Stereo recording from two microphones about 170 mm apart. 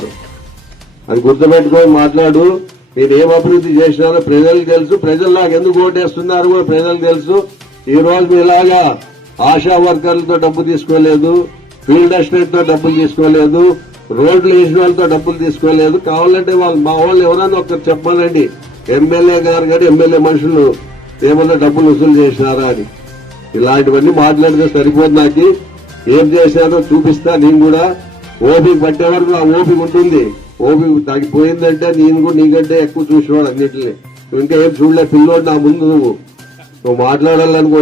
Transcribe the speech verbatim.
అది గుర్తుపెట్టుకొని మాట్లాడు. మీరు ఏం అభివృద్ధి చేసినారో ప్రజలకు తెలుసు. ప్రజలు నాకు ఎందుకు ఓటేస్తున్నారు కూడా ప్రజలకు తెలుసు. ఈ రోజు మీలాగా ఆశా వర్కర్లతో డబ్బు తీసుకోలేదు, ఫీల్డ్ అసిస్టెంట్ తో డబ్బులు తీసుకోలేదు, రోడ్లు వేసిన వాళ్ళతో డబ్బులు తీసుకోలేదు. కావాలంటే వాళ్ళు మా వాళ్ళు ఎవరైనా ఒకరు చెప్పాలండి, ఎమ్మెల్యే గారు కానీ ఎమ్మెల్యే మనుషులు ఏమన్నా డబ్బులు వసూలు చేసినారా అని. ఇలాంటివన్నీ మాట్లాడితే సరిపోదు. నాకు ఏం చేశారో చూపిస్తా. నేను కూడా ఓపిక పట్టే వరకు ఆ ఓపిక ఉంటుంది. ఓపిక తగ్గిపోయిందంటే నేను కూడా నీకంటే ఎక్కువ చూసేవాడు అన్నింటినీ. ఇంకా ఏం చూడలే పిల్లోడు నా ముందు నువ్వు నువ్వు మాట్లాడాలనుకో.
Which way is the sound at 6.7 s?
50° left (ahead or behind).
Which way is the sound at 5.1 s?
25° left (ahead or behind).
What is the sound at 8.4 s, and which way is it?
A man's voice, 35° left (ahead or behind).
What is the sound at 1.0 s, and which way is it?
A man's voice, 30° left (ahead or behind).